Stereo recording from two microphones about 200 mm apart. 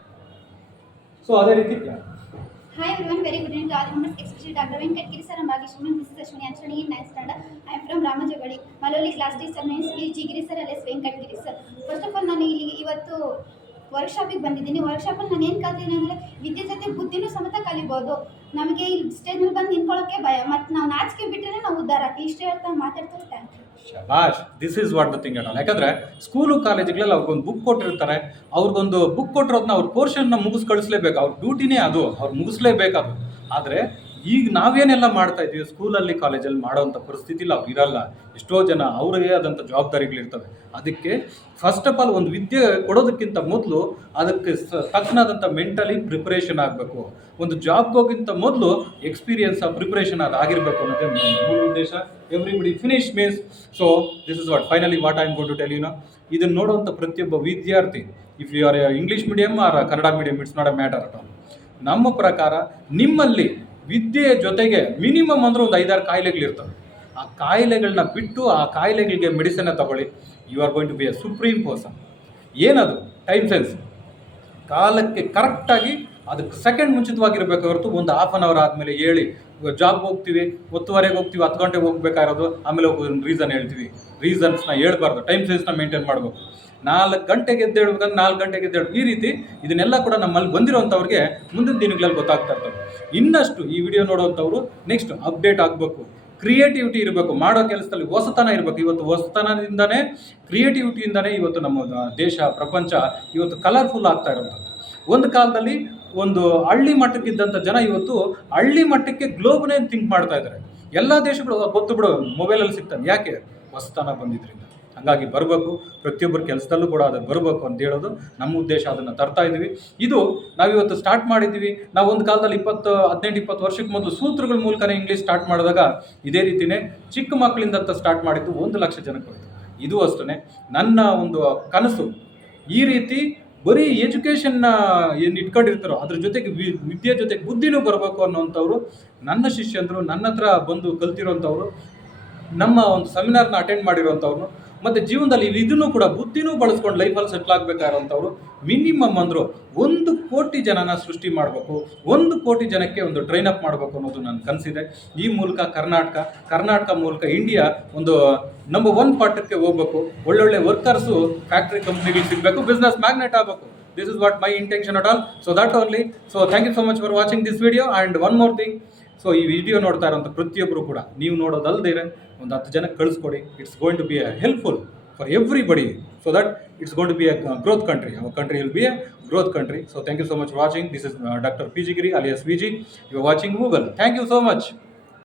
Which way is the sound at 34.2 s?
5° right (ahead or behind).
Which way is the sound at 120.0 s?
Centre (ahead or behind).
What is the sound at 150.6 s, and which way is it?
A man's voice, centre (ahead or behind).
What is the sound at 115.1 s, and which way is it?
A man's voice, 5° right (ahead or behind).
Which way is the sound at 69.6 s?
5° right (ahead or behind).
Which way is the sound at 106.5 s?
5° right (ahead or behind).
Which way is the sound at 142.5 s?
5° right (ahead or behind).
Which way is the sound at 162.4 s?
5° right (ahead or behind).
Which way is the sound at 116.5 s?
5° right (ahead or behind).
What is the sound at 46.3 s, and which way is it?
A man's voice, 5° right (ahead or behind).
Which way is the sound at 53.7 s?
15° right (ahead or behind).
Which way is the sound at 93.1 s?
5° right (ahead or behind).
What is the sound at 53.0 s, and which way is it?
A man's voice, 5° right (ahead or behind).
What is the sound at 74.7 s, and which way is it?
A man's voice, 5° right (ahead or behind).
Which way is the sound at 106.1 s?
20° right (ahead or behind).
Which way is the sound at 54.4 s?
5° right (ahead or behind).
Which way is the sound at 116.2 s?
15° right (ahead or behind).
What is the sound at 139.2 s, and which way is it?
A man's voice, 5° right (ahead or behind).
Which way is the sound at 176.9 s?
15° right (ahead or behind).